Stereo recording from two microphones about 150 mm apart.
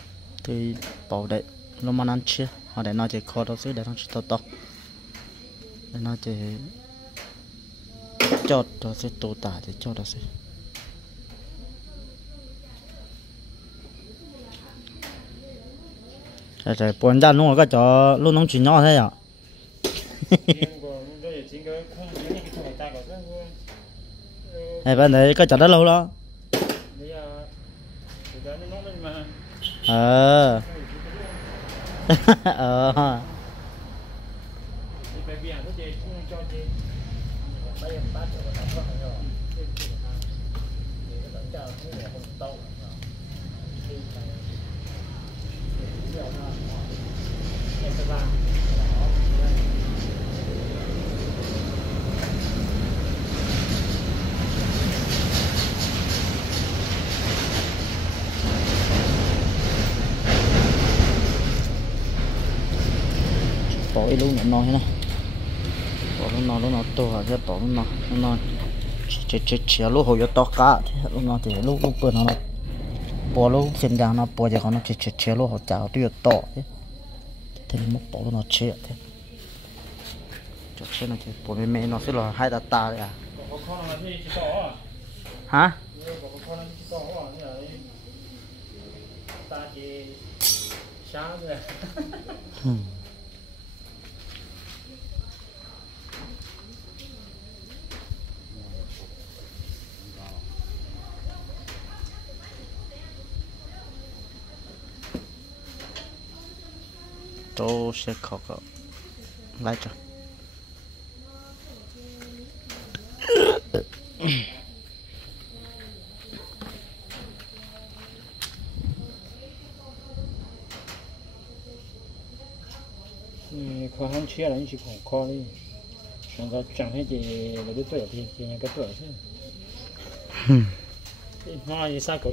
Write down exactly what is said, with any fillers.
thì bảo đệ nó mà ăn chia họ để nói chỉ khó đâu xíu để nó to to để nói chỉ chọt đó sẽ tổ tả thì chọt đó sẽ cái cái buồn ra luôn cái cho luôn nông chuyện nhỏ thế à hay bên đấy cái chợ đó lâu đó ờ ờ bỏ cái luôn nó nói bỏ nó nó nó to hả chứ bỏ nó nó nó chết chết chết lúc hồi to cá lúc nó thì lúc lúc bữa nó bỏ lúc trên đàn nó bỏ cho con nó chết chết chết lúc họ chảo tuy to thế thì nó bỏ nó chết thế cho chết nó chết bỏ mẹ nó sẽ là hai ta ta đấy à hả tôi sẽ khó có lại cho khó hơn chia là những chuyện khó đi chúng ta chẳng hay gì là cái tuổi thì thì cái tuổi chứ hai gì sao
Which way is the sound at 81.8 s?
5° left (ahead or behind).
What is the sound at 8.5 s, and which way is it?
Speech, 35° left (ahead or behind).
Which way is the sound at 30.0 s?
45° left (ahead or behind).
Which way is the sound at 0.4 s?
20° left (ahead or behind).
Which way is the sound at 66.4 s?
20° left (ahead or behind).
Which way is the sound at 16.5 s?
35° left (ahead or behind).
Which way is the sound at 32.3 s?
35° left (ahead or behind).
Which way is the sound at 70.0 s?
30° left (ahead or behind).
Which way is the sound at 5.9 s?
20° left (ahead or behind).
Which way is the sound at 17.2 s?
45° left (ahead or behind).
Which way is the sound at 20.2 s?
50° left (ahead or behind).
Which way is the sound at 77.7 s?
50° left (ahead or behind).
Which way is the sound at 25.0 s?
45° left (ahead or behind).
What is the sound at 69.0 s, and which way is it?
Speech, 55° left (ahead or behind).